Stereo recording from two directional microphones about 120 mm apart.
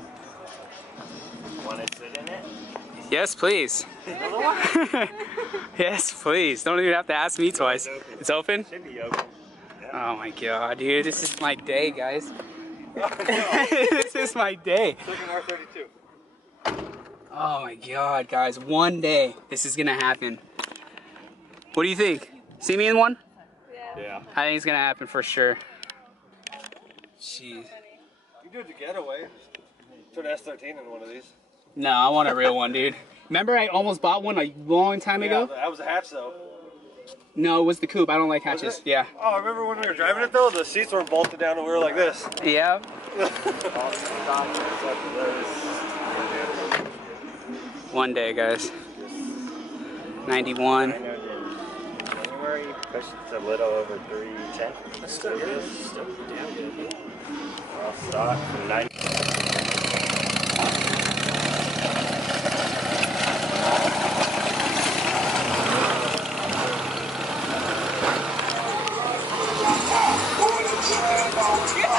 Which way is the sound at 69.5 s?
10° right (ahead or behind).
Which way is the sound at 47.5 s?
5° right (ahead or behind).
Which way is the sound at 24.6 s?
25° right (ahead or behind).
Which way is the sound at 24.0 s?
5° right (ahead or behind).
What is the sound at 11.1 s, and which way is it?
Speech, 15° right (ahead or behind).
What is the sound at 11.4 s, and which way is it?
Speech, centre (ahead or behind).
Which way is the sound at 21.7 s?
5° right (ahead or behind).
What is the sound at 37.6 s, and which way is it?
A man's voice, 5° right (ahead or behind).